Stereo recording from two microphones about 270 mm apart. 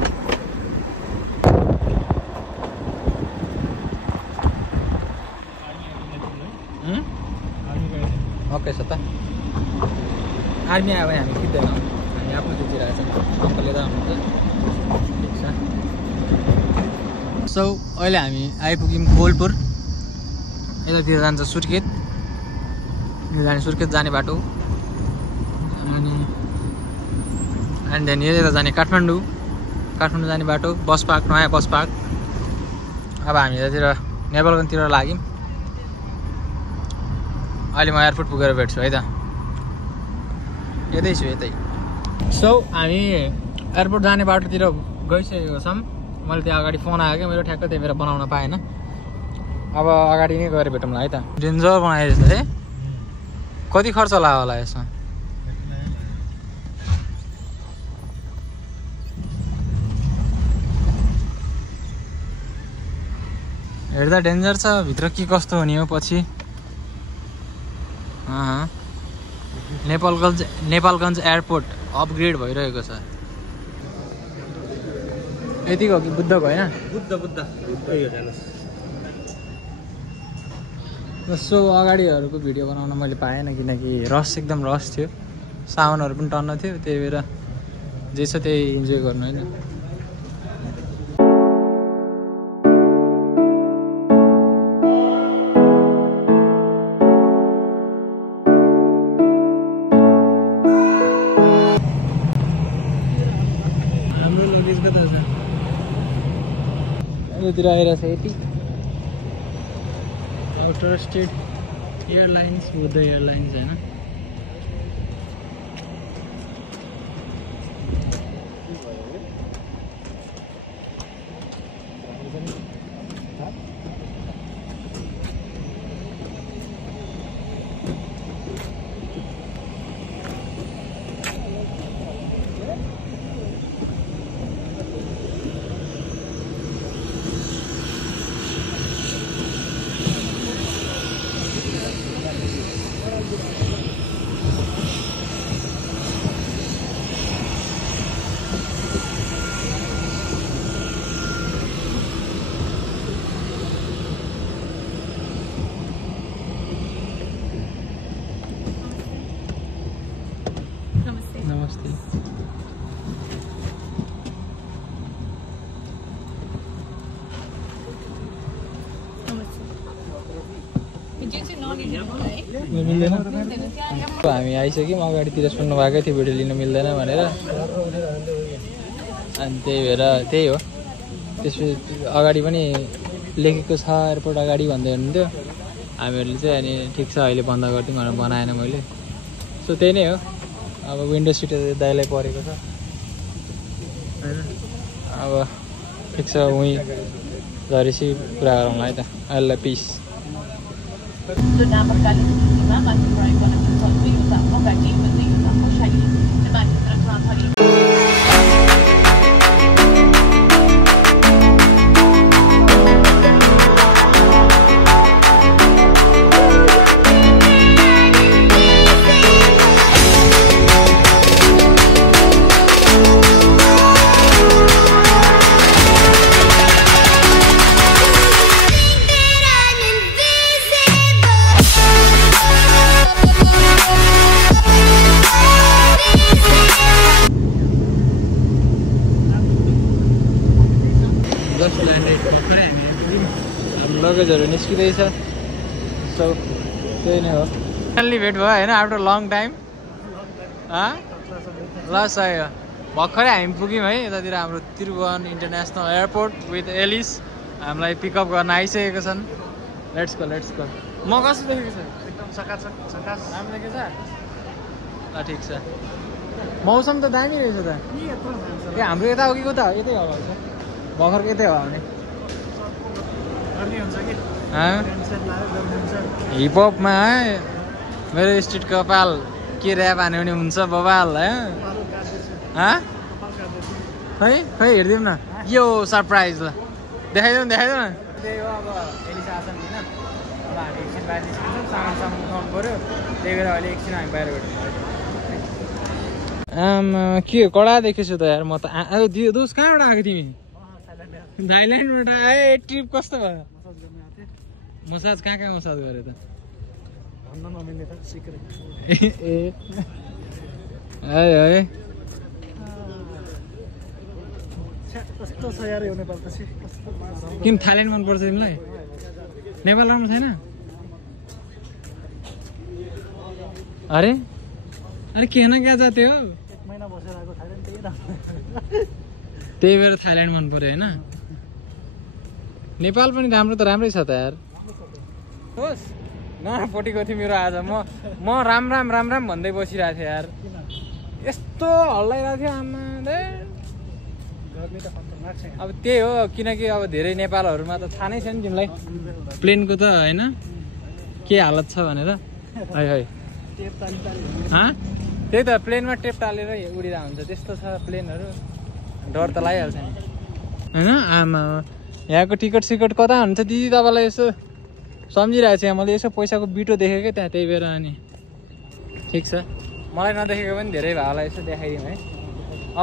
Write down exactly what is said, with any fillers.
okay छ त army आयो भने हामी किन्दैनौँ हामी आफ्नो खिचिरहेको छ अङ्कलले त हुनुहुन्छ ठिक छ सो अहिले हामी आइपुग्यौँ कोलपुर यतातिर जान्छ सुर्खेत जाने सुर्खेत जाने बाटो अनि एन्ड देन यता जाने काठमाडौँ काठमाडौँ जाने बाटो बस पार्क नयाँ बस पार्क अब हामी यतातिर नेपालगञ्जतिर लाग्यौँ अहिले म एयरपोर्ट पुगेर भेट्छु है त यतै छु यतै सो हामी एयरपोर्ट जाने बाटोतिर गइसकेको छौँ मैले त्यहाँ अगाडि फोन आयो क्या मेरो ठ्याक्क त्यही भएर बनाउन पाएन अब अगाडि नै गएर भेटौँला है त डेन्जर बनाएछ है कति खर्च लाग्यो होला यसमा हेर्दा डेन्जर छ भित्र के कस्तो हुने हो पछि नेपालगञ्ज नेपालगञ्ज एयरपोर्ट अपग्रेड भइरहेको छ यतिको कि बुद्धको होइन बुद्ध बुद्ध सो अगाडिहरूको भिडियो बनाउन मैले पाएन किनकि रस एकदम रस थियो साउन्डहरू पनि टन्न थियो त्यही भएर जे छ त्यही इन्जोय गर्नु होइन यतातिर आइरहेछ यति ट्रस्टेड एयरलाइन्स बुद्ध एयरलाइन्स होइन हामी आइसक्यौँ अगाडितिर सुन्नु भएकै थियो भिडियो लिनु मिल्दैन भनेर अनि त्यही भएर त्यही हो त्यसपछि अगाडि पनि लेखेको छ एयरपोर्ट अगाडि भन्दै हुनुहुन्थ्यो हामीहरूले चाहिँ अनि ठिक छ अहिले बन्द गरिदिउँ भनेर बनाएन मैले सो त्यही नै हो अब विन्डो सिटहरू दाइलाई परेको छ हैन अब ठिक छ उही झरेसी पुरा गरौँला है त अहिले पिस लगेजहरू निस्किँदैछ सो त्यही नै हो फाइनली भेट भयो होइन आफ्टर लङ टाइम लस आयो भर्खरै हामी पुग्यौँ है यतातिर हाम्रो Tribhuvan international airport with Alice हामीलाई पिकअप गर्न आइसकेको छन् लेट्स गो लेट्स गो म कस्तो देखेको छ एकदम सकारात्मक सकारात्मक राम्रो देखेको छ ल ठिक छ मौसम त दामी रहेछ त ए हाम्रो यता हो कि उता यतै हो भर्खरको यतै हो भने हिपहपमा मेरो स्ट्रिट कपाल के ऱ्याप हान्यो भने हुन्छ बबाल है खै खै हेरिदिउँ न यो सरप्राइज ल देखाइदेऊ न देखाइदेऊ न त्यही हो अब एलिसा आछन् होइन अब हामी एकछिन बाहिर निस्किन्छौँ सामान सामान उठाउनु पऱ्यो त्यही भएर अहिले एकछिन हामी बाहिर भेट्छौँ आमा के कडा देखेछु त यार म त दियो दोष कहाँबाट आएको तिमी थाइल्यान्डबाट आए ट्रिप कस्तो भयो मसाज कहाँ कहाँ मसाज गरे त ए है है किन थाइल्यान्ड मनपर्छ तिमीलाई नेपाल राम्रो छैन अरे अरे कहना क्या चाहते हो त्यही भएर थाइल्यान्ड मन पर्यो होइन नेपाल पनि राम्रो त राम्रै छ त यार होस् नपटेको थियो मेरो आज म म राम राम राम राम भन्दै बसिरहेको थिएँ यार यस्तो हल्लाइरहेको थियो आमा अब त्यही हो किनकि अब धेरै नेपालहरूमा त थाहा नै छ नि तिमीलाई प्लेनको त होइन के हालत छ भनेर है है त्यही त प्लेनमा टेप टालेर उडिरहेको हुन्छ त्यस्तो छ प्लेनहरू डर त लागिहाल्छ नि होइन आमा यहाँको टिकट सिकट कता हुन्छ दिदी तपाईँलाई यसो सम्झिरहेको छु यहाँ मैले यसो पैसाको बिटो देखेँ क्या त्यहाँ त्यही भएर अनि ठिक छ मलाई नदेखेको पनि धेरै भयो होला यसो देखाइदिउँ है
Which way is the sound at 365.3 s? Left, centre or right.
Centre.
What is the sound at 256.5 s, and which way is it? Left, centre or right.
Speech, centre.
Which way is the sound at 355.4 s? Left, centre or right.
Centre.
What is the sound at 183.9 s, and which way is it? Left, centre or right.
Speech, centre.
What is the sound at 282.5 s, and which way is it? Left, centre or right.
A man's voice, centre.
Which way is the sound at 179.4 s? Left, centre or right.
Centre.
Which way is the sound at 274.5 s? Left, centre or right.
Centre.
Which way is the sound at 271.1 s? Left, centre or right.
Centre.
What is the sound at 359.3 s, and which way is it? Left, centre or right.
Speech, centre.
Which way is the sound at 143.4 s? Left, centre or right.
Centre.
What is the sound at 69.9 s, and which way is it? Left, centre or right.
A man's voice, centre.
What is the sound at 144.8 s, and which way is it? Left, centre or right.
Vehicle, centre.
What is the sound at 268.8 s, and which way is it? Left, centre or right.
Speech, centre.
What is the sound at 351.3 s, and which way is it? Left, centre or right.
Speech, left.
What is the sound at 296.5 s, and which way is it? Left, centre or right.
Speech, centre.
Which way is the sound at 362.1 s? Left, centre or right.
Centre.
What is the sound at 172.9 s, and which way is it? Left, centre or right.
Speech, centre.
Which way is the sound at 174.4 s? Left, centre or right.
Centre.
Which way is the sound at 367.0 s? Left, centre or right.
Centre.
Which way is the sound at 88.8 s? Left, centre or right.
Centre.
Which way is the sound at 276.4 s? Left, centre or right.
Centre.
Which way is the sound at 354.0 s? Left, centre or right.
Right.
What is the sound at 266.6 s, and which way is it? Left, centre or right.
Speech, centre.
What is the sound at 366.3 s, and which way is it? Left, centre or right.
Speech, centre.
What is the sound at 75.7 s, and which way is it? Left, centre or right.
Speech, centre.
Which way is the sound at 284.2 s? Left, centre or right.
Centre.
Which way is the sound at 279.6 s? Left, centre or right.
Centre.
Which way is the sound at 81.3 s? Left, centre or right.
Centre.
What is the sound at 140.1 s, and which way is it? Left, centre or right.
Vehicle, centre.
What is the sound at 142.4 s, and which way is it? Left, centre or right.
Vehicle, centre.